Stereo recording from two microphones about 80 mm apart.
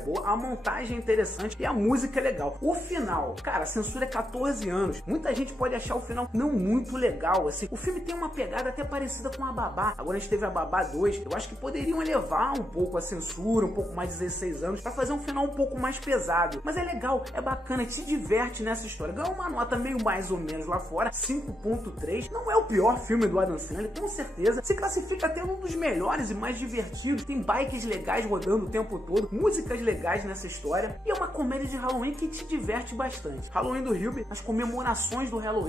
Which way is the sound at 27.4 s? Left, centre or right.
Right.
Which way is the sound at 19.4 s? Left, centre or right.
Centre.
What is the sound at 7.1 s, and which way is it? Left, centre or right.
A woman's voice, right.